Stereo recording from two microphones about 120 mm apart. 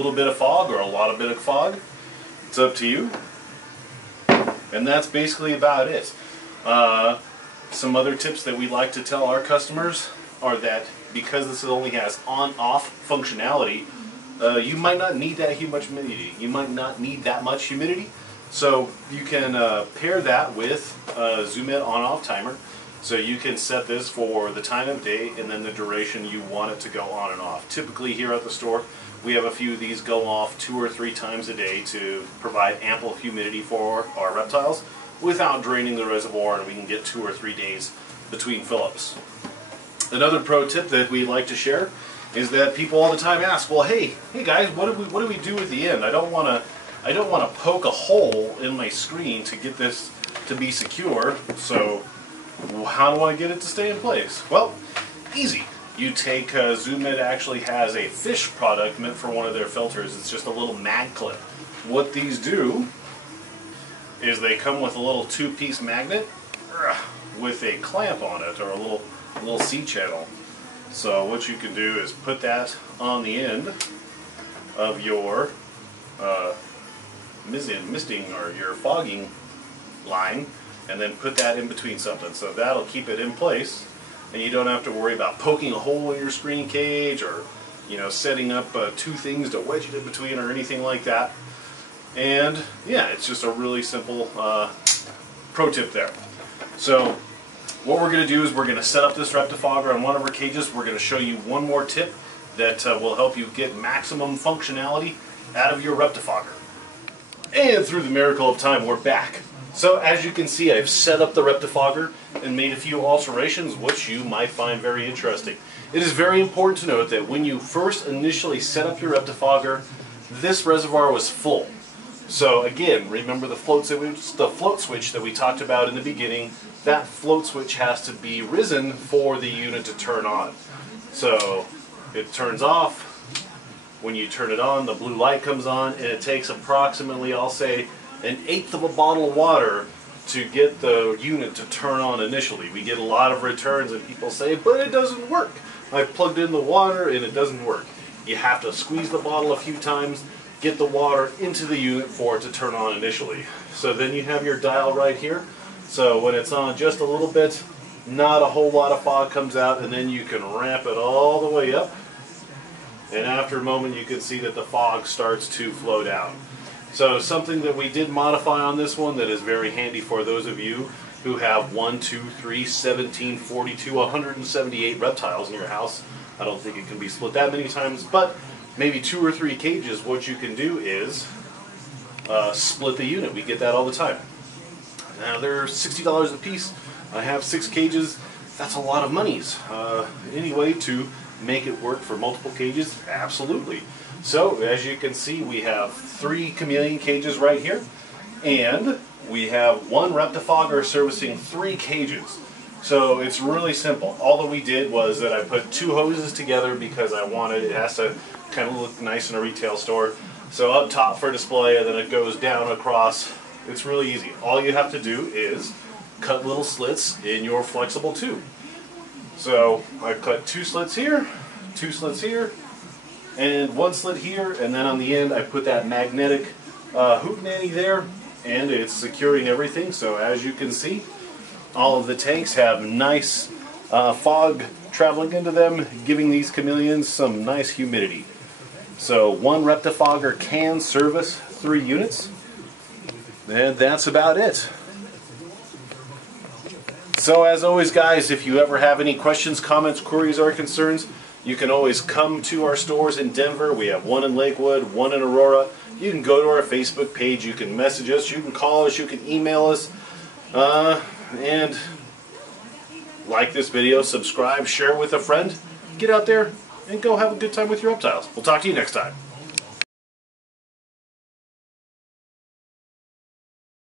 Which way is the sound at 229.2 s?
20° right (ahead or behind).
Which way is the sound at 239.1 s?
25° right (ahead or behind).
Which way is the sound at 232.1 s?
15° right (ahead or behind).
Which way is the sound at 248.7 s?
Centre (ahead or behind).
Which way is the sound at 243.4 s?
35° right (ahead or behind).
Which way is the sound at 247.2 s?
15° right (ahead or behind).